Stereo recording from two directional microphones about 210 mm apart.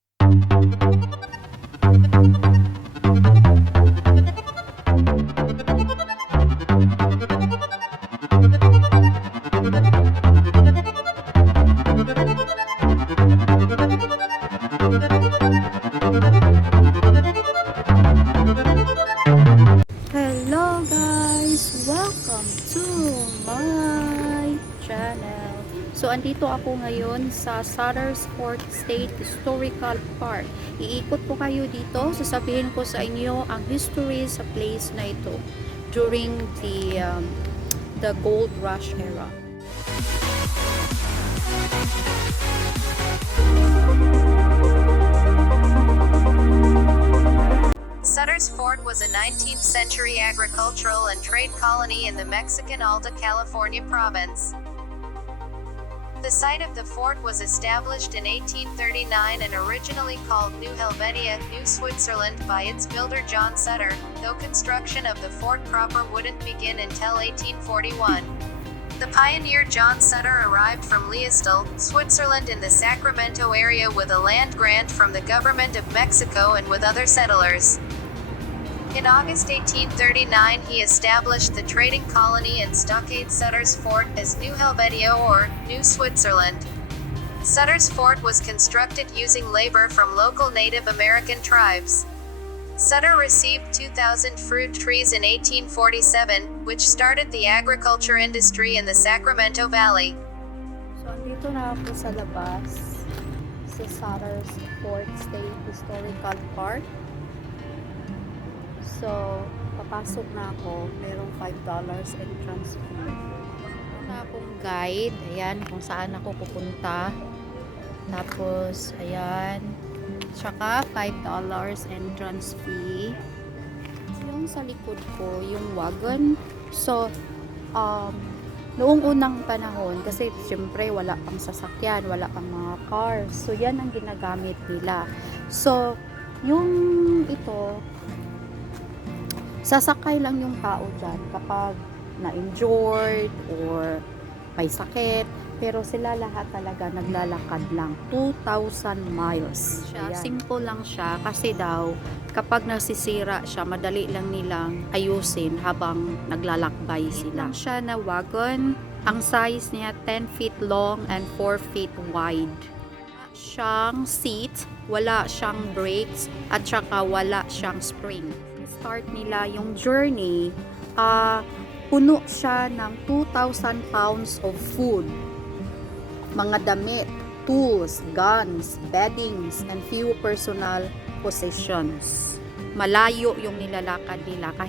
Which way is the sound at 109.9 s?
10° left (ahead or behind).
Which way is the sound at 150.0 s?
Centre (ahead or behind).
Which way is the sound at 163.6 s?
Centre (ahead or behind).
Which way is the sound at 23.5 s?
5° right (ahead or behind).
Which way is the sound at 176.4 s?
15° left (ahead or behind).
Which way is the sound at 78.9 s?
45° left (ahead or behind).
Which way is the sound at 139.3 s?
15° right (ahead or behind).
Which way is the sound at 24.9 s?
5° right (ahead or behind).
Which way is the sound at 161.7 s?
Centre (ahead or behind).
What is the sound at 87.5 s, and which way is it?
A woman's voice, 50° left (ahead or behind).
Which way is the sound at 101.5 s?
5° left (ahead or behind).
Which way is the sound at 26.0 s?
5° right (ahead or behind).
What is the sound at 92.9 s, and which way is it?
Speech, 45° left (ahead or behind).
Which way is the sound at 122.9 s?
Centre (ahead or behind).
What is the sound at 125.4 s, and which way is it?
A woman's voice, 20° right (ahead or behind).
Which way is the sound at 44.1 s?
Centre (ahead or behind).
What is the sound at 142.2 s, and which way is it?
Speech, 15° right (ahead or behind).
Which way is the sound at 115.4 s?
5° left (ahead or behind).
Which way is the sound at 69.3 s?
50° left (ahead or behind).